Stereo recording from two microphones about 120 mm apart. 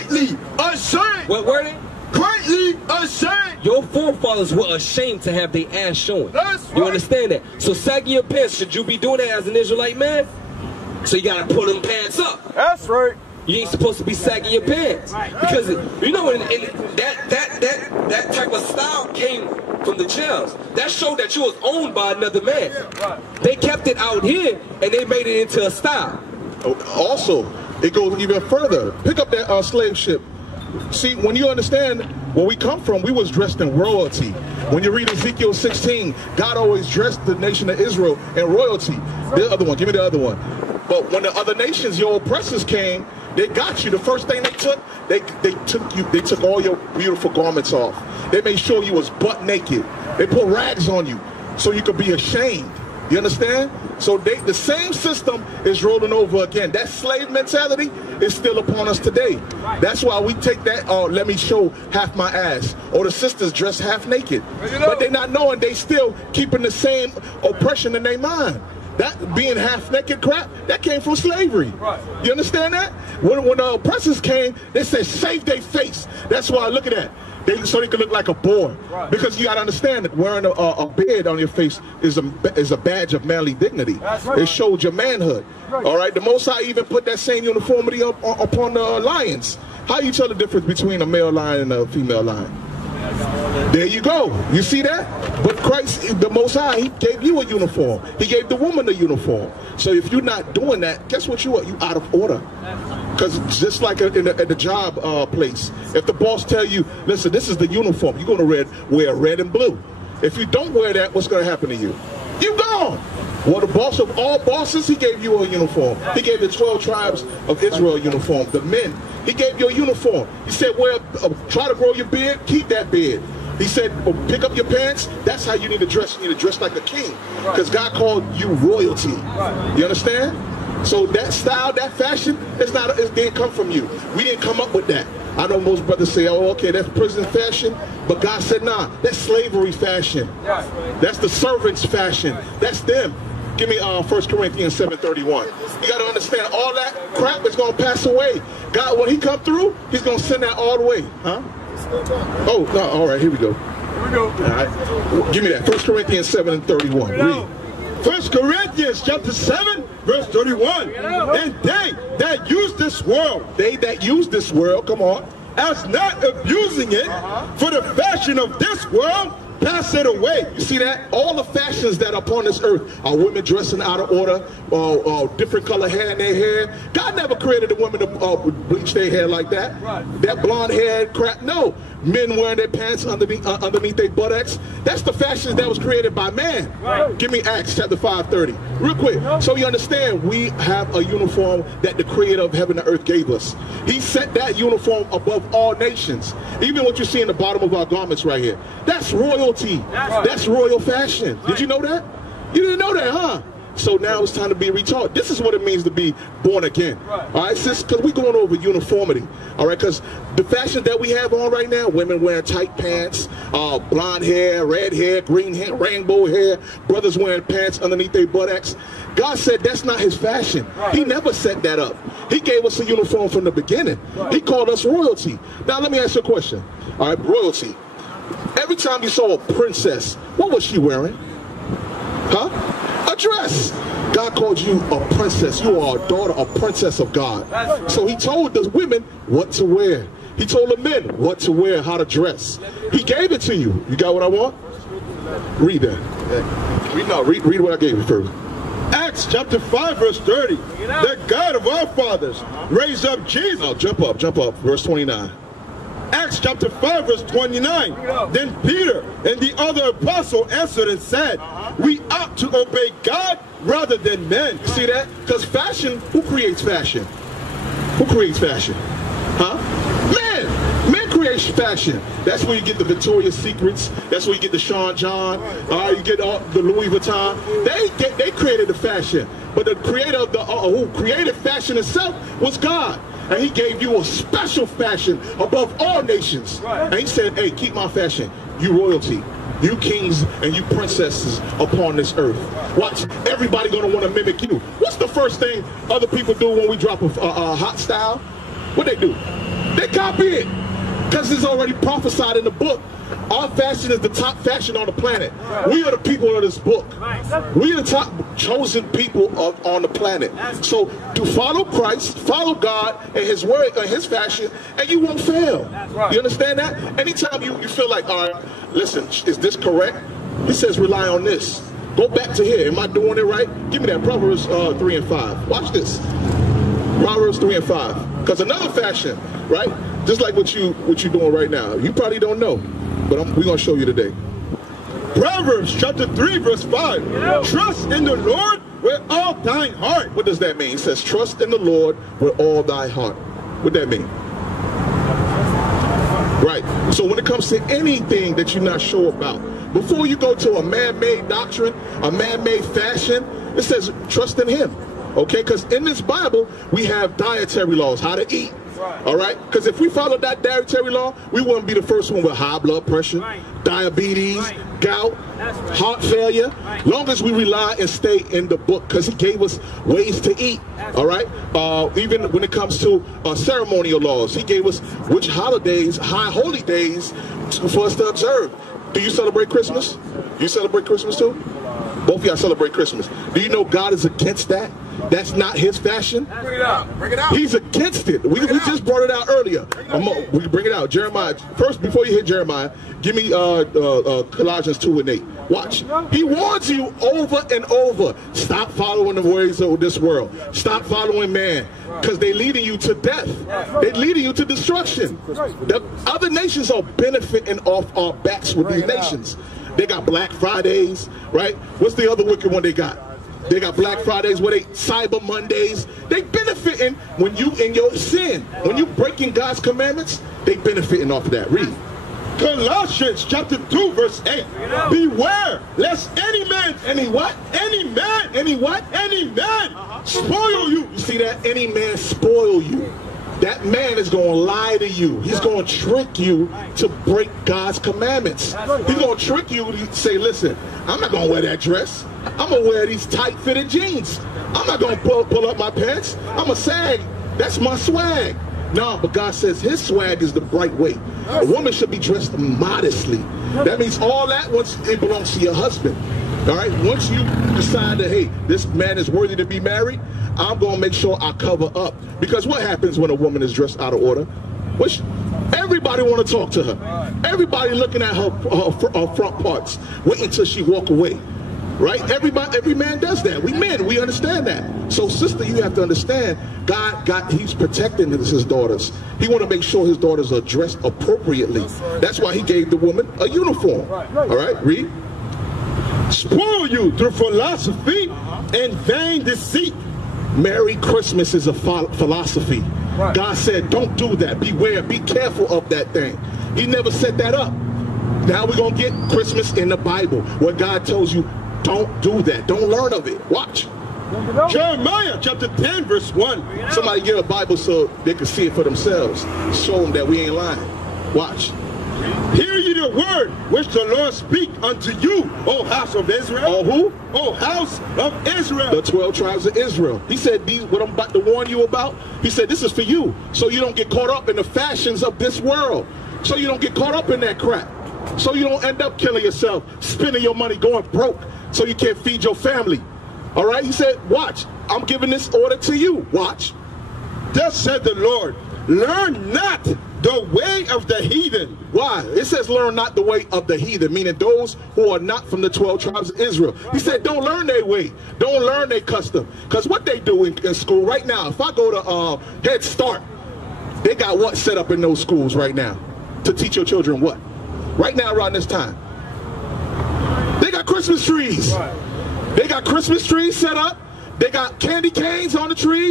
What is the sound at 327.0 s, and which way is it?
Speech, 15° left (ahead or behind).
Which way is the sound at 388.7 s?
15° left (ahead or behind).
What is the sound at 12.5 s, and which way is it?
Speech, 20° right (ahead or behind).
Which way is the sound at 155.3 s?
20° left (ahead or behind).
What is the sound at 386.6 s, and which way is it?
Speech, 20° right (ahead or behind).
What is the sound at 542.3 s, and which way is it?
Speech, 20° left (ahead or behind).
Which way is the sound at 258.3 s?
20° left (ahead or behind).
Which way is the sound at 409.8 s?
20° left (ahead or behind).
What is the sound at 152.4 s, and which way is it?
Speech, 15° left (ahead or behind).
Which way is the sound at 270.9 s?
20° left (ahead or behind).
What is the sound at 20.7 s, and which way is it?
A man's voice, 15° left (ahead or behind).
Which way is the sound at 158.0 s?
20° left (ahead or behind).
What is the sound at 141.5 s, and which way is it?
Speech, 20° left (ahead or behind).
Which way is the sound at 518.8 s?
20° left (ahead or behind).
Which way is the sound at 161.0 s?
10° left (ahead or behind).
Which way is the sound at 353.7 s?
20° left (ahead or behind).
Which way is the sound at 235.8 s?
15° left (ahead or behind).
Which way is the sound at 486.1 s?
20° left (ahead or behind).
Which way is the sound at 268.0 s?
15° left (ahead or behind).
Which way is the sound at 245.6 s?
20° left (ahead or behind).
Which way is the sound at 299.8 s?
20° left (ahead or behind).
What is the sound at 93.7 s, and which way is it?
A man's voice, 20° left (ahead or behind).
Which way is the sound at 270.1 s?
20° left (ahead or behind).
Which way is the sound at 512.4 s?
20° left (ahead or behind).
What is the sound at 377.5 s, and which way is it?
Speech, 15° left (ahead or behind).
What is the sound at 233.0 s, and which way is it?
A man's voice, 15° left (ahead or behind).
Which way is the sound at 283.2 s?
20° left (ahead or behind).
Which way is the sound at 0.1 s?
15° left (ahead or behind).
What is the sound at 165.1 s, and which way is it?
A man's voice, 15° left (ahead or behind).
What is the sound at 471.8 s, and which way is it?
A man's voice, 20° left (ahead or behind).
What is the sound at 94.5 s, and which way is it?
A man's voice, 20° left (ahead or behind).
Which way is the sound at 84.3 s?
15° left (ahead or behind).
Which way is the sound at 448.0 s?
20° left (ahead or behind).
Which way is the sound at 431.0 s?
20° left (ahead or behind).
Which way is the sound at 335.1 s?
15° left (ahead or behind).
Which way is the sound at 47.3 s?
15° left (ahead or behind).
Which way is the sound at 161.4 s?
20° left (ahead or behind).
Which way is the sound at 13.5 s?
15° left (ahead or behind).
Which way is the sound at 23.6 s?
15° left (ahead or behind).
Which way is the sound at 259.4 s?
15° left (ahead or behind).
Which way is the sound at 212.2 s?
20° left (ahead or behind).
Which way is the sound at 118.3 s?
25° left (ahead or behind).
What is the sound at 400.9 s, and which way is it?
A man's voice, 20° left (ahead or behind).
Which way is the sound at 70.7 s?
20° left (ahead or behind).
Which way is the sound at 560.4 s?
20° left (ahead or behind).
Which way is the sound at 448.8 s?
20° left (ahead or behind).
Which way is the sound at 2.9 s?
20° left (ahead or behind).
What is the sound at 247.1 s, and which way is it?
Speech, 20° left (ahead or behind).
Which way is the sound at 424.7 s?
15° left (ahead or behind).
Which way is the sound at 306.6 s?
15° left (ahead or behind).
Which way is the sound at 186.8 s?
10° left (ahead or behind).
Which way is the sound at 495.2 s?
20° left (ahead or behind).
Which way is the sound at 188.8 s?
20° left (ahead or behind).